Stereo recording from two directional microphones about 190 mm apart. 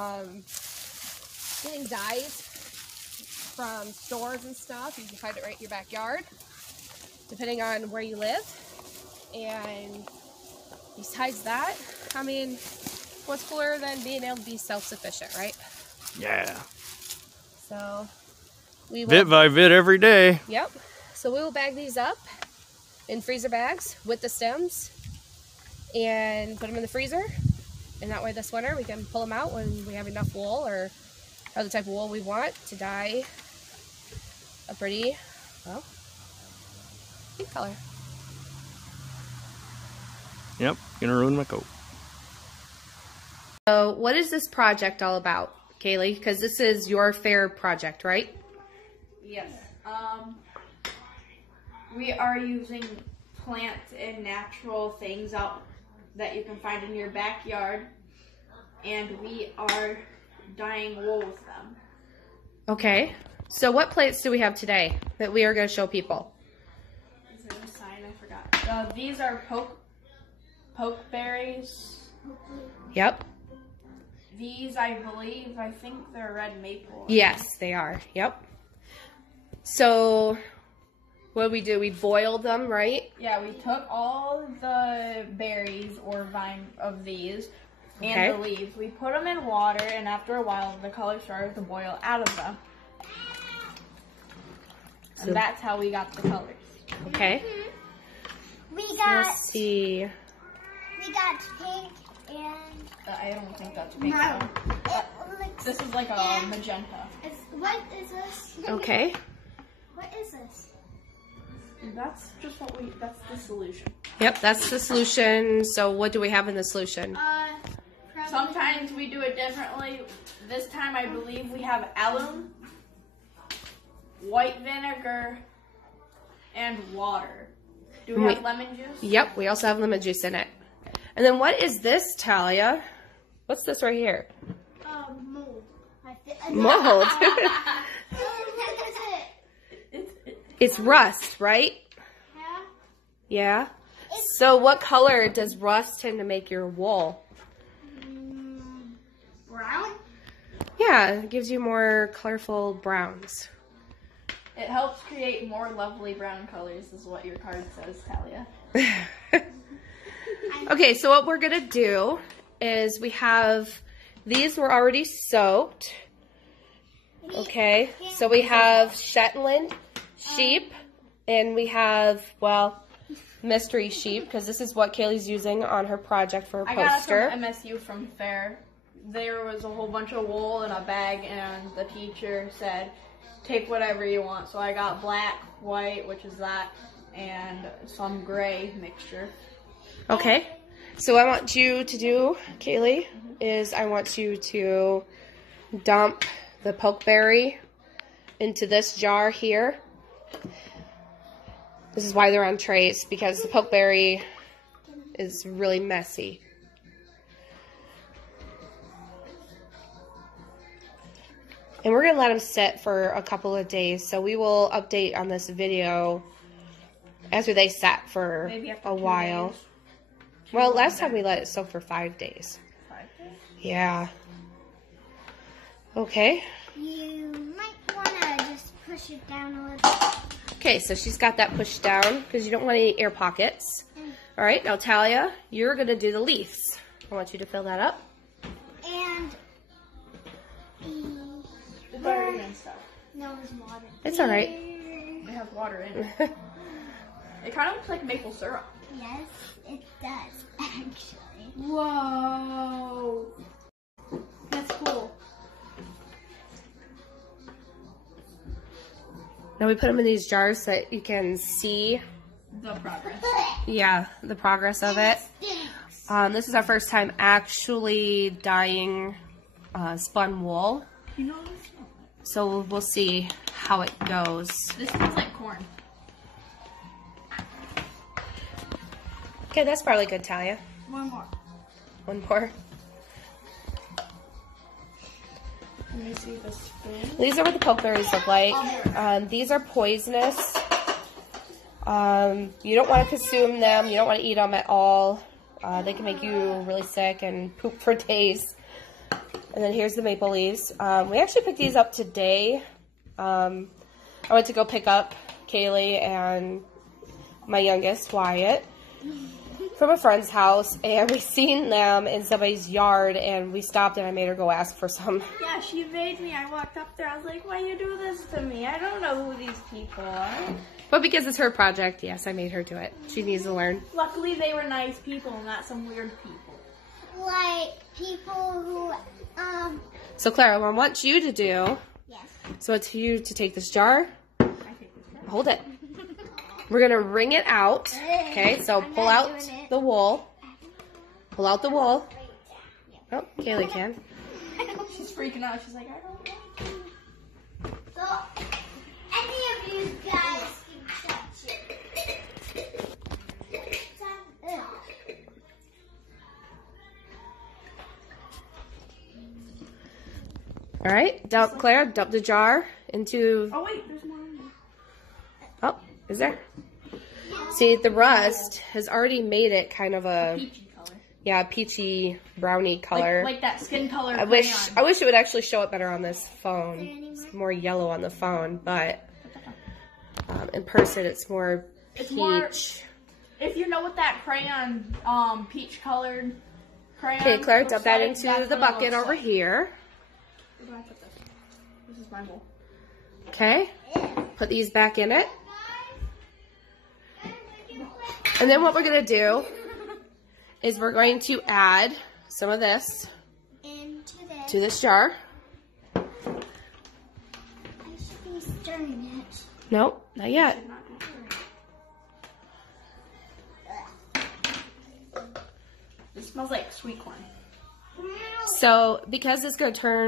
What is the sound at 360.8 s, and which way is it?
A woman's voice, 15° left (ahead or behind).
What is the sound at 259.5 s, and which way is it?
A woman's voice, 25° left (ahead or behind).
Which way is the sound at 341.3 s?
20° left (ahead or behind).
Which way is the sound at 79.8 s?
5° left (ahead or behind).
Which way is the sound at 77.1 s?
5° left (ahead or behind).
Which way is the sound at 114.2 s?
5° left (ahead or behind).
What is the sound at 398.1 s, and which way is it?
Speech, 20° left (ahead or behind).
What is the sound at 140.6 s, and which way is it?
A woman's voice, 10° left (ahead or behind).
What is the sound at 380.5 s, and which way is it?
A woman's voice, 15° left (ahead or behind).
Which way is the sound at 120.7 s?
5° left (ahead or behind).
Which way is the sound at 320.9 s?
10° left (ahead or behind).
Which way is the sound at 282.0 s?
5° left (ahead or behind).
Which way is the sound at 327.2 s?
25° right (ahead or behind).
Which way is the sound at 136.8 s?
10° left (ahead or behind).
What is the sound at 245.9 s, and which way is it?
A woman's voice, 15° left (ahead or behind).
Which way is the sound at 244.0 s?
15° left (ahead or behind).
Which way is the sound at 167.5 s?
10° left (ahead or behind).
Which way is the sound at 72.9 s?
5° left (ahead or behind).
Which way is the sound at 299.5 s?
10° left (ahead or behind).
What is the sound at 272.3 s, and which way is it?
A woman's voice, 5° left (ahead or behind).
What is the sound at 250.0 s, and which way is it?
Child singing, 35° right (ahead or behind).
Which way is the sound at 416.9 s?
5° left (ahead or behind).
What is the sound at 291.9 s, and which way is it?
A woman's voice, 10° left (ahead or behind).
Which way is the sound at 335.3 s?
15° left (ahead or behind).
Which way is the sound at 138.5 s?
40° right (ahead or behind).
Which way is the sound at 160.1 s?
Centre (ahead or behind).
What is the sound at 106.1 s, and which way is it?
Speech, 25° left (ahead or behind).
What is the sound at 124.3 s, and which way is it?
A woman's voice, centre (ahead or behind).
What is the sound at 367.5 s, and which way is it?
A woman's voice, 15° left (ahead or behind).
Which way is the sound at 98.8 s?
10° left (ahead or behind).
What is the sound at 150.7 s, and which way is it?
A woman's voice, centre (ahead or behind).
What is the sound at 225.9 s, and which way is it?
A woman's voice, centre (ahead or behind).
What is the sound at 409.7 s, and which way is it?
A woman's voice, 35° left (ahead or behind).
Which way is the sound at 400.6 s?
25° left (ahead or behind).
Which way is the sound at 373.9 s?
5° left (ahead or behind).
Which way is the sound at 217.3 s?
Centre (ahead or behind).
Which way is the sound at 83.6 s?
30° left (ahead or behind).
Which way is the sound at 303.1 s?
10° left (ahead or behind).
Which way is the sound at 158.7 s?
Centre (ahead or behind).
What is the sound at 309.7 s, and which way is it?
A woman's voice, 15° left (ahead or behind).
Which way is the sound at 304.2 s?
10° left (ahead or behind).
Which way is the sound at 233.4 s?
10° left (ahead or behind).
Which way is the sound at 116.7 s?
5° left (ahead or behind).